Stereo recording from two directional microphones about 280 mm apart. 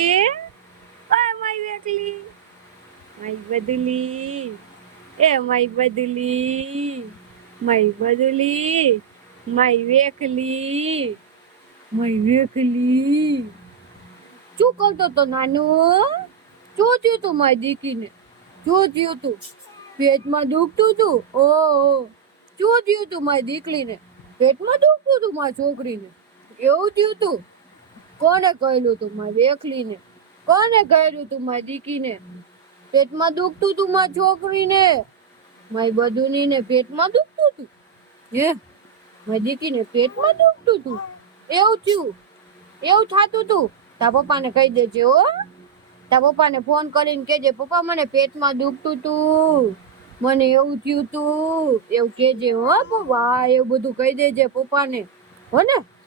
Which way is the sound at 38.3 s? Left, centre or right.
Centre.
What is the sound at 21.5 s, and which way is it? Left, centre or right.
Speech, centre.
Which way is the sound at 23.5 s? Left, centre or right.
Centre.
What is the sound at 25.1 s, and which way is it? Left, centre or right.
Speech, centre.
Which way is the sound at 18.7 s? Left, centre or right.
Centre.